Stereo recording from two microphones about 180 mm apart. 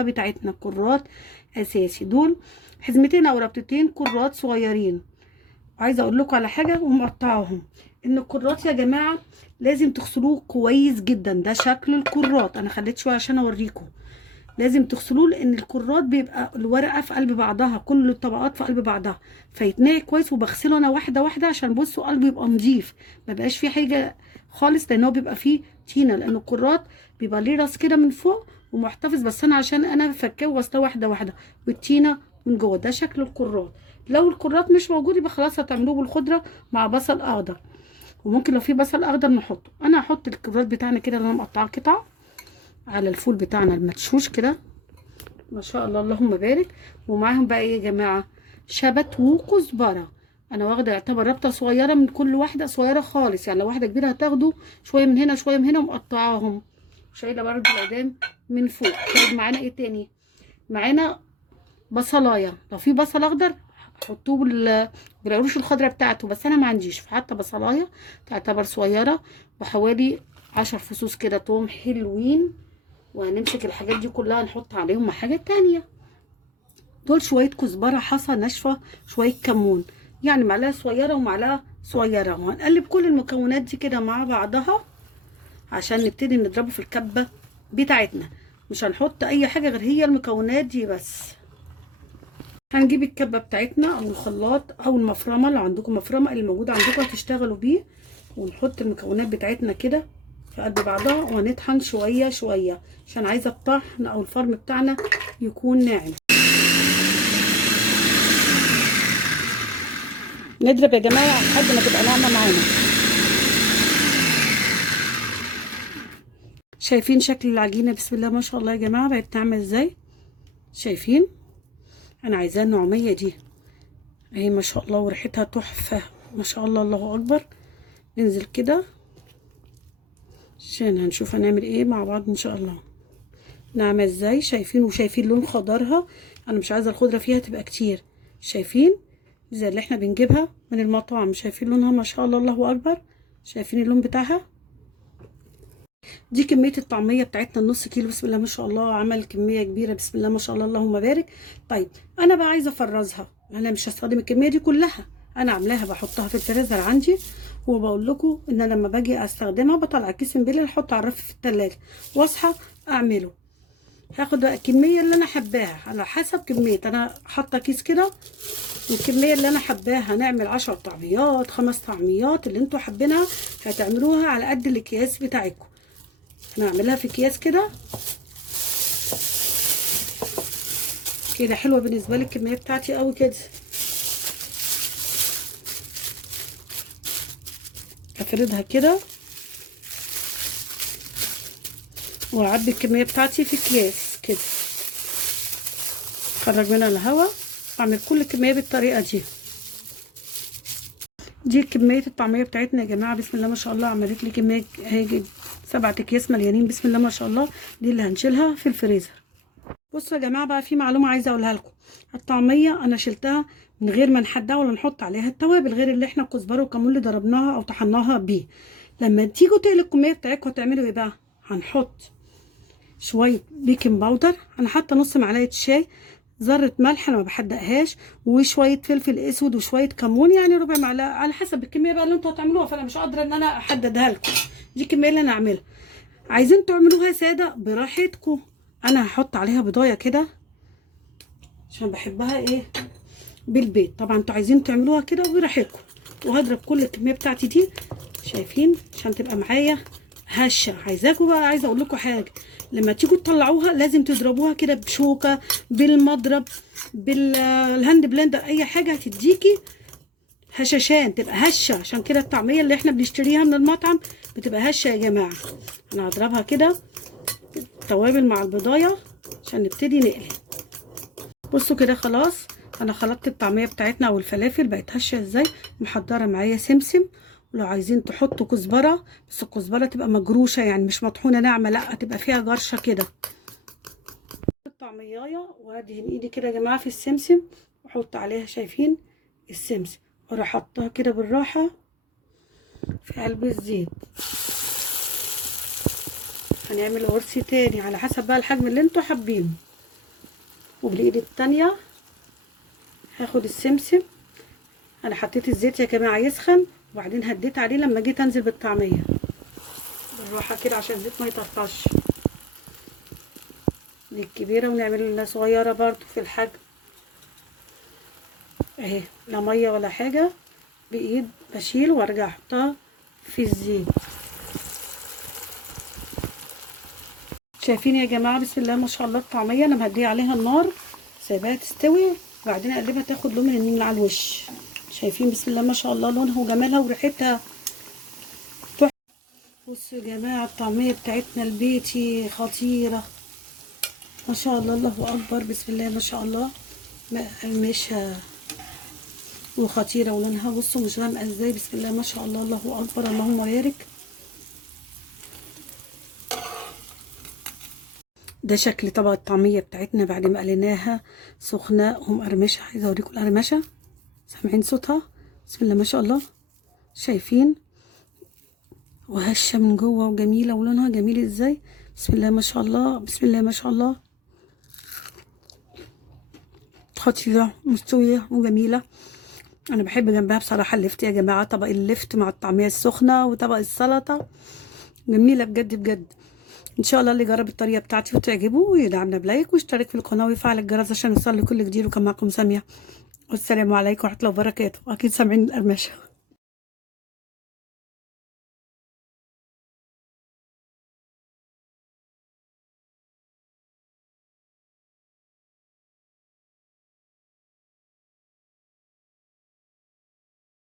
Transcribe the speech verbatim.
بتاعتنا كرات اساسي. دول حزمتين او ربطتين كرات صغيرين. وعايزه اقول لكم على حاجه ومقطعاهم، ان الكرات يا جماعه لازم تغسلوه كويس جدا. ده شكل الكرات، انا خليت شويه عشان اوريكم. لازم تغسلوه لان الكرات بيبقى الورقه في قلب بعضها، كل الطبقات في قلب بعضها، فيتنقع كويس. وبغسله انا واحده واحده عشان بصوا قلبه يبقى نظيف، ما بقاش فيه حاجه خالص، لان هو بيبقى فيه طينه، لان الكرات بيبقى ليه راس كده من فوق ومحتفظ، بس انا عشان انا فكاه وغسلاه واحده واحده والطينه من جوه. ده شكل الكرات. لو الكرات مش موجود يبقى خلاص هتعملوه بالخضره مع بصل اخضر، وممكن لو في بصل اخضر نحطه. انا هحط الكرات بتاعنا كده اللي انا مقطعاه قطع على الفول بتاعنا المدشوش كده ما شاء الله اللهم بارك. ومعاهم بقى ايه يا جماعه؟ شبت وكزبره. انا واخده يعتبر ربطه صغيره من كل واحده، صغيره خالص، يعني لو واحده كبيره هتاخدوا شويه من هنا شويه من هنا ومقطعاهم. شايله برده العيدان من فوق. طيب معانا ايه تاني؟ معانا بصلايه. لو في بصل اخضر حطوه بالقروش الخضراء بتاعته، بس انا ما عنديش، فحتى بصلايه تعتبر صغيره، وحوالي عشر فصوص كده توم حلوين. وهنمسك الحاجات دي كلها نحط عليهم حاجات تانية. دول شويه كزبره حصى ناشفه، شويه كمون، يعني معلقه صغيره ومعلقه صغيره. وهنقلب كل المكونات دي كده مع بعضها عشان نبتدي نضربه في الكبه بتاعتنا. مش هنحط اي حاجه غير هي المكونات دي بس. هنجيب الكبه بتاعتنا او الخلاط او المفرمه، لو عندكم مفرمه اللي موجود عندكم هتشتغلوا بيه، ونحط المكونات بتاعتنا كده في قلب بعضها وهنطحن شويه شويه عشان عايزه الطحن او الفرم بتاعنا يكون ناعم. نضرب يا جماعه لحد ما تبقى ناعمه معانا. شايفين شكل العجينه؟ بسم الله ما شاء الله يا جماعه بقت ناعمه ازاي. شايفين؟ انا عايزاها النعوميه دي اهي ما شاء الله، وريحتها تحفه ما شاء الله الله اكبر. ننزل كده عشان هنشوف هنعمل ايه مع بعض ان شاء الله. ناعمه ازاي؟ شايفين؟ وشايفين لون خضرها؟ انا مش عايزه الخضره فيها تبقى كتير. شايفين زي اللي احنا بنجيبها من المطاعم؟ شايفين لونها ما شاء الله الله اكبر؟ شايفين اللون بتاعها؟ دي كميه الطعميه بتاعتنا النص كيلو. بسم الله ما شاء الله عمل كميه كبيره بسم الله ما شاء الله اللهم بارك. طيب انا بقى عايزه افرزها، انا مش هستخدم الكميه دي كلها، انا عاملاها بحطها في الفريزر عندي، وبقول لكم ان لما باجي استخدمها بطلع كيس من بالليل احطه على الرف في الثلاجه واصحى اعمله. هاخد بقى الكميه اللي انا حباها على حسب كميه، انا حاطه كيس كده الكميه اللي انا حباها. هنعمل عشر طعميات خمس طعميات اللي انتوا حابينها هتعملوها على قد الاكياس بتاعتكم. انا هعملها في اكياس كده كده حلوه بالنسبه لي الكميه بتاعتي قوي كده. افردها كده واعبي الكميه بتاعتي في اكياس كده، اخرج منها الهواء، اعمل كل الكميه بالطريقه دي. دي كميه الطعميه بتاعتنا يا جماعه بسم الله ما شاء الله. عملت لي كميه هاجي سبعة اكياس مليانين بسم الله ما شاء الله. دي اللي هنشيلها في الفريزر. بصوا يا جماعه بقى في معلومه عايزه اقولها لكم. الطعميه انا شلتها من غير ما نحدها ولا نحط عليها التوابل غير اللي احنا الكزبره والكمون اللي ضربناها او طحناها بيه. لما تيجوا تقلوا الكميه بتاعتكم هتعملوا ايه بقى؟ هنحط شويه بيكنج باودر، انا حاطه نص معلقه شاي، ذره ملح انا ما بحدقهاش، وشويه فلفل اسود وشويه كمون، يعني ربع معلقه على حسب الكميه بقى اللي انتوا هتعملوها، فانا مش قادره ان انا احددها لكم، دي الكميه اللي انا اعملها. عايزين تعملوها ساده براحتكم. انا هحط عليها بيضايه كده عشان بحبها ايه بالبيض، طبعا انتوا عايزين تعملوها كده براحتكم. وهضرب كل الكميه بتاعتي دي شايفين عشان تبقى معايا هشه. عايزاكم بقى، عايزه اقول لكم حاجه، لما تيجوا تطلعوها لازم تضربوها كده بشوكه، بالمضرب، بالهاند بلندر، اي حاجه هتديكي هشاشان، تبقى هشه. عشان كده الطعميه اللي احنا بنشتريها من المطعم بتبقى هشه يا جماعه. انا هضربها كده التوابل مع البضايه عشان نبتدي نقلي. بصوا كده خلاص انا خلطت الطعميه بتاعتنا او الفلافل بقت هشه ازاي. محضره معايا سمسم، ولو عايزين تحطوا كزبره، بس الكزبره تبقى مجروشه يعني مش مطحونه ناعمه، لا تبقى فيها جرشه كده. الطعميه وادهن ايدي كده يا جماعه في السمسم واحط عليها شايفين السمسم، واروح حطها كده بالراحه في قلب الزيت. هنعمل قرص تاني على حسب بقى الحجم اللي انتوا حابينه. وبالايد التانيه هاخد السمسم، انا حطيت الزيت يا جماعه يسخن وبعدين هديت عليه لما جيت انزل بالطعميه بالراحه كده عشان الزيت ما يطرطش. دي الكبيره ونعمل صغيره برضو في الحجم اهي، لا ميه ولا حاجه، بايد بشيل وارجع احطها في الزيت. شايفين يا جماعه بسم الله ما شاء الله الطعميه انا مهديه عليها النار سايباها تستوي وبعدين اقلبها تاخد لون من على الوش. شايفين بسم الله ما شاء الله لونها وجمالها وريحتها تحفه. بصوا يا جماعه الطعميه بتاعتنا البيتي خطيره ما شاء الله، الله اكبر بسم الله ما شاء الله، مقرمشه وخطيره ولونها بصوا مش غامقه ازاي، بسم الله ما شاء الله، الله اكبر، اللهم بارك. ده شكل طبق الطعميه بتاعتنا بعد ما قليناها سخنه ومقرمشه. عايزه اوريكم القرمشه، سامعين صوتها بسم الله ما شاء الله، شايفين وهشه من جوه وجميله ولونها جميل ازاي، بسم الله ما شاء الله، بسم الله ما شاء الله، خطيره مستويه وجميله. انا بحب جنبها بصراحه اللفت يا جماعه، طبق اللفت مع الطعميه السخنه وطبق السلطه جميله بجد بجد. ان شاء الله اللي يجرب الطريقه بتاعتي وتعجبه يدعمنا بلايك ويشترك في القناه ويفعل الجرس عشان يوصل لكل جديد. وكان معكم ساميه، والسلام عليكم ورحمه الله وبركاته. اكيد سامعين القرمشه.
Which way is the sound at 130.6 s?
70° left (ahead or behind).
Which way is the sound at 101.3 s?
55° left (ahead or behind).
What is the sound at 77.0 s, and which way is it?
A woman's voice, 70° left (ahead or behind).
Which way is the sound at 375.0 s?
65° left (ahead or behind).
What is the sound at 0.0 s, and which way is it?
Speech, 60° left (ahead or behind).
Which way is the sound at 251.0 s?
70° left (ahead or behind).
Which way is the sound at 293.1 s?
90° left.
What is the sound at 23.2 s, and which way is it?
Speech, 60° left (ahead or behind).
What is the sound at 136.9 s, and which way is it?
A woman's voice, 65° left (ahead or behind).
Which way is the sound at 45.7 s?
75° left (ahead or behind).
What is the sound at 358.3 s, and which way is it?
Speech, 65° left (ahead or behind).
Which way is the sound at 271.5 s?
85° left.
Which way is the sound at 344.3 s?
50° left (ahead or behind).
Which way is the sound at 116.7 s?
65° left (ahead or behind).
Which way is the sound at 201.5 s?
85° left.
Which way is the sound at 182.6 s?
55° left (ahead or behind).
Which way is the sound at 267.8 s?
70° left (ahead or behind).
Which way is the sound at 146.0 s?
55° left (ahead or behind).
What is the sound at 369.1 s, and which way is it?
Speech, 70° left (ahead or behind).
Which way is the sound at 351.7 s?
50° left (ahead or behind).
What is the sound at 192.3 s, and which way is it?
Speech, 55° left (ahead or behind).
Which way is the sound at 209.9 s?
60° left (ahead or behind).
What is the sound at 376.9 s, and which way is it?
Speech, 70° left (ahead or behind).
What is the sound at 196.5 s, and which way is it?
Speech, 65° left (ahead or behind).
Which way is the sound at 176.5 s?
60° left (ahead or behind).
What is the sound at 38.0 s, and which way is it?
Speech, 65° left (ahead or behind).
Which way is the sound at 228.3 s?
60° left (ahead or behind).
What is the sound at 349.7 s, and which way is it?
Speech, 55° left (ahead or behind).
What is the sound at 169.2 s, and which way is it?
Speech, 55° left (ahead or behind).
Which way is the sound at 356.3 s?
5° left (ahead or behind).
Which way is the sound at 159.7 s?
50° left (ahead or behind).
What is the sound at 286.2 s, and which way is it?
A woman's voice, 75° left (ahead or behind).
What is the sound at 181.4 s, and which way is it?
A woman's voice, 55° left (ahead or behind).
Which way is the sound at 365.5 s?
65° left (ahead or behind).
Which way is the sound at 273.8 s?
90° left.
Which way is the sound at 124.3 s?
65° left (ahead or behind).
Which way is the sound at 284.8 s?
90° left.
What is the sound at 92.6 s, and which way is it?
Speech, 55° left (ahead or behind).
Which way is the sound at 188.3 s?
60° left (ahead or behind).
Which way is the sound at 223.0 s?
55° left (ahead or behind).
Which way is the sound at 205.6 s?
75° left (ahead or behind).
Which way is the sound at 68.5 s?
65° left (ahead or behind).